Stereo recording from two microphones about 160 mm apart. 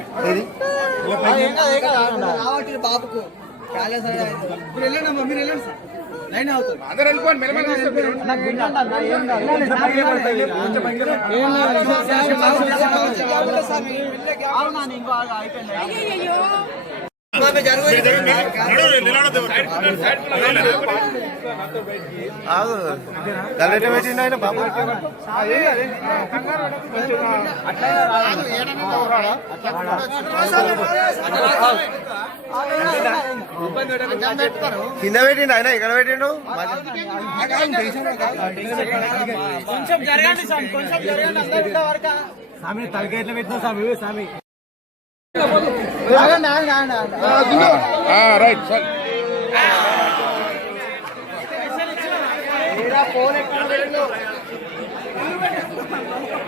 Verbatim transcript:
బాబుకు అందరూ వెళ్ళిపోండి కలెక్ట్ పెట్టిండు ఆయన బాబు కింద పెట్టిండు ఆయన ఇక్కడ పెట్టిండు కొంచెం జరగండి కొంచెం జరగండి స్వామి తలకేట్లు పెట్టిన స్వామి స్వామి రైట్ సార్ ఫోన్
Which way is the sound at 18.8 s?
55° left (ahead or behind).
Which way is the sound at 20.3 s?
35° left (ahead or behind).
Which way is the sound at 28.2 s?
15° right (ahead or behind).